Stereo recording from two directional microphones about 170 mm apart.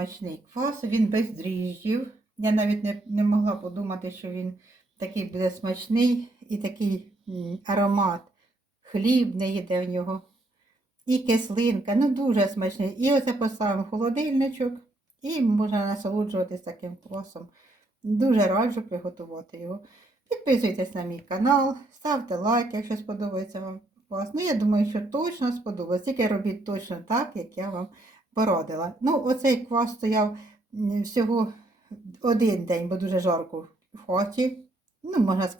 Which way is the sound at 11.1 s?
25° right (ahead or behind).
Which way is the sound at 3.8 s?
15° right (ahead or behind).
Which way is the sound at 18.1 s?
25° right (ahead or behind).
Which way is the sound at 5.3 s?
20° right (ahead or behind).